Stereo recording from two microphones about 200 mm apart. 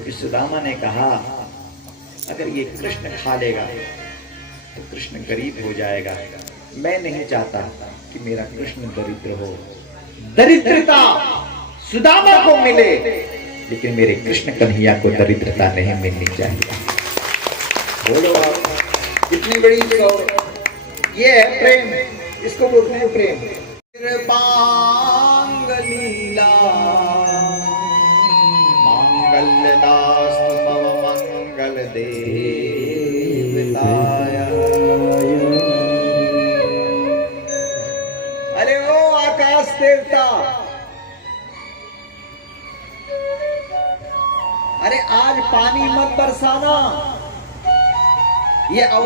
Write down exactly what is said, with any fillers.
सुदामा ने कहा अगर ये कृष्ण खा लेगा तो कृष्ण गरीब हो जाएगा, मैं नहीं चाहता कि मेरा कृष्ण दरिद्र हो। दरिद्रता सुदामा को मिले लेकिन मेरे कृष्ण कन्हैया को दरिद्रता नहीं मिलनी चाहिए। बोलो आप, इतनी बड़ी ये है प्रेम, इसको बोलते हैं प्रेम। कृपांग लीला मांगल्य दास मम मंगल देवताय। अरे ओ आकाश देवता, अरे आज पानी मत बरसाना, ये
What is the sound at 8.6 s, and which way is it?
A man's voice, 55° left (ahead or behind).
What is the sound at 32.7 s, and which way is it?
Music, 45° left (ahead or behind).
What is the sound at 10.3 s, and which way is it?
A man's voice, 50° left (ahead or behind).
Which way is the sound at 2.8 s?
50° left (ahead or behind).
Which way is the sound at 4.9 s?
45° left (ahead or behind).